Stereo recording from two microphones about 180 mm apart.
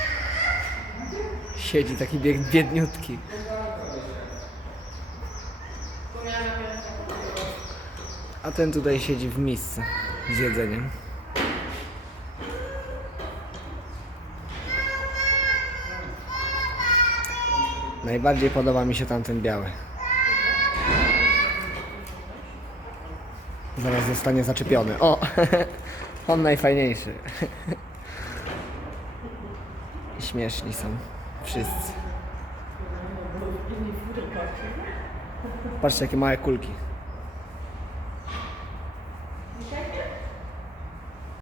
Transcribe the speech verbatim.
Siedzi taki biedniutki. A ten tutaj siedzi w misce z jedzeniem. Najbardziej podoba mi się tamten biały. Zaraz zostanie zaczepiony. O! On najfajniejszy. Śmieszni są wszyscy. Patrzcie, jakie małe kulki.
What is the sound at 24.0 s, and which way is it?
Speech, 5° left (ahead or behind).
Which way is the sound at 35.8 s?
10° left (ahead or behind).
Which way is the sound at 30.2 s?
5° left (ahead or behind).